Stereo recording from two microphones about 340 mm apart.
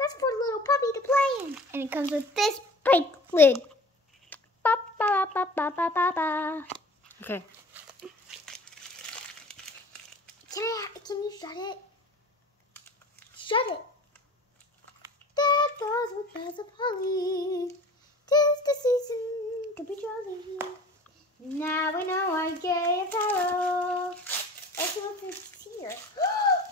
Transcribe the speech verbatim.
That's for the little puppy to play in. And it comes with this brake lid. Ba, ba, ba, ba, ba, ba, ba. Okay. Can I, can you shut it? Shut it. That goes with Bags of Holly. Tis the season to be jolly. Now we know our gay fellow. Let's see what's here.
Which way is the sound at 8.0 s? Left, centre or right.
Centre.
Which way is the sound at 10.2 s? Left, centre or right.
Centre.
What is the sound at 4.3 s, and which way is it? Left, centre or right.
Brass instrument, centre.